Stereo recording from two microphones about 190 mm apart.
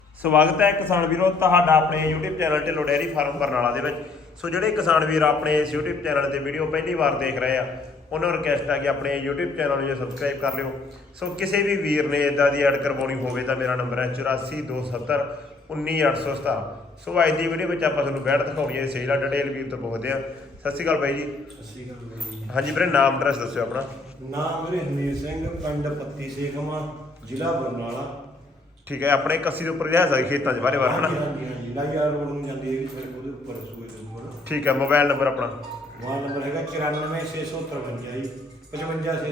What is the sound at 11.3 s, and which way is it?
A man's voice, 60° right (ahead or behind).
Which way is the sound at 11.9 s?
5° right (ahead or behind).